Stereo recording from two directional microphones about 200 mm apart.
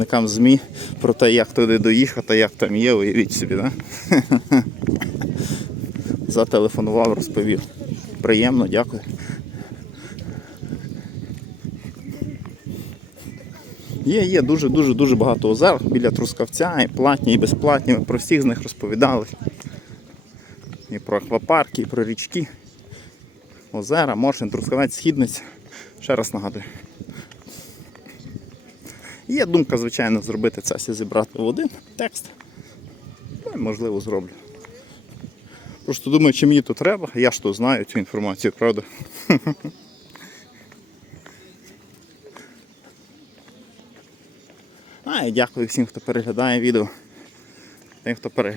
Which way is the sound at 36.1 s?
40° left (ahead or behind).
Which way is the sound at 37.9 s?
Centre (ahead or behind).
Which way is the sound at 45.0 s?
35° left (ahead or behind).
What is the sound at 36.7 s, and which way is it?
Speech, 10° left (ahead or behind).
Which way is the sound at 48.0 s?
5° left (ahead or behind).